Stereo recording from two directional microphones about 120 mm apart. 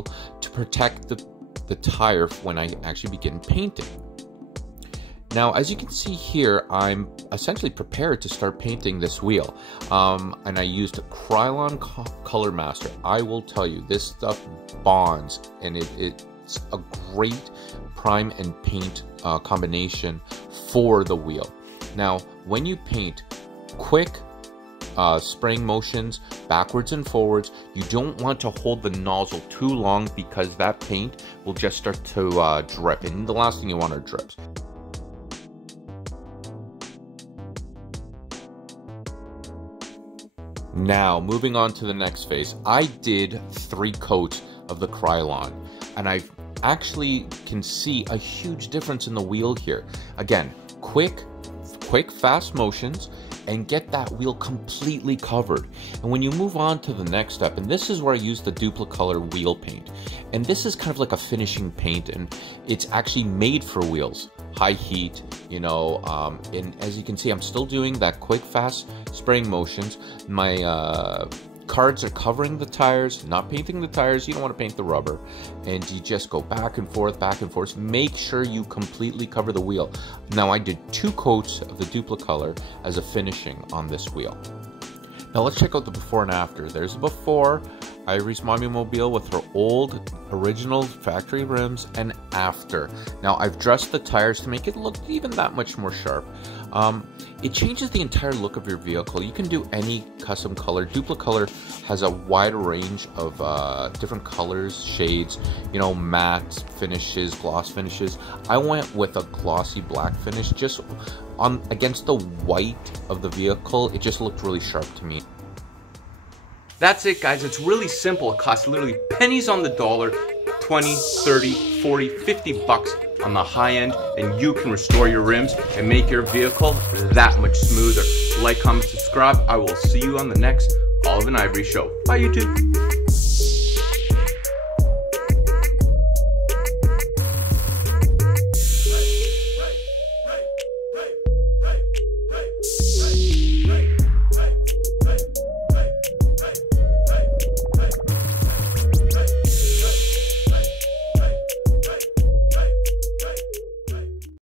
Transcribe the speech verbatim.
to protect the, the tire when I actually begin painting. Now, as you can see here, I'm essentially prepared to start painting this wheel. Um, and I used Krylon Color Master. I will tell you, this stuff bonds, and it, it's a great prime and paint uh, combination for the wheel. Now, when you paint, quick uh, spraying motions, backwards and forwards. You don't want to hold the nozzle too long because that paint will just start to uh, drip, and the last thing you want are drips. Now, moving on to the next phase, I did three coats of the Krylon, and I actually can see a huge difference in the wheel here. Again, quick, quick, fast motions, and get that wheel completely covered. And when you move on to the next step, and this is where I use the Duplicolor wheel paint, and this is kind of like a finishing paint, and it's actually made for wheels. High heat, you know, um, and as you can see, I'm still doing that quick, fast spraying motions. My uh, cards are covering the tires, not painting the tires. You don't want to paint the rubber, and you just go back and forth, back and forth. Make sure you completely cover the wheel. Now, I did two coats of the Duplicolor as a finishing on this wheel. Now let's check out the before and after. There's the before, Ivory's Mommy Mobile with her old original factory rims, and after. Now I've dressed the tires to make it look even that much more sharp. Um, it changes the entire look of your vehicle. You can do any custom color. Duplicolor has a wide range of uh, different colors, shades, you know, matte finishes, gloss finishes. I went with a glossy black finish just on against the white of the vehicle. It just looked really sharp to me. That's it, guys. It's really simple. It costs literally pennies on the dollar, twenty, thirty, forty, fifty bucks on the high end, and you can restore your rims and make your vehicle that much smoother. Like, comment, subscribe. I will see you on the next Olive and Ivory show. Bye, YouTube.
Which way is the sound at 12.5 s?
50° right (ahead or behind).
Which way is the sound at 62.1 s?
40° right (ahead or behind).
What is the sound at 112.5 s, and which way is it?
Speech, 55° right (ahead or behind).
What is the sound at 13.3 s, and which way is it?
Speech, 40° right (ahead or behind).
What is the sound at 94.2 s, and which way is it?
Speech, 40° right (ahead or behind).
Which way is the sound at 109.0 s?
40° right (ahead or behind).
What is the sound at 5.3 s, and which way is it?
Speech, 55° right (ahead or behind).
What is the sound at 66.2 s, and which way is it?
Speech, 50° right (ahead or behind).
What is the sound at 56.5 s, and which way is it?
Speech, 55° right (ahead or behind).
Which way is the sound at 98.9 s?
50° right (ahead or behind).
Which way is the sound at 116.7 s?
5° right (ahead or behind).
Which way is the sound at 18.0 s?
45° right (ahead or behind).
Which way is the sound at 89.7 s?
60° right (ahead or behind).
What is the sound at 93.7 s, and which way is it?
Speech, 55° right (ahead or behind).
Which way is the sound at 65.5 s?
45° right (ahead or behind).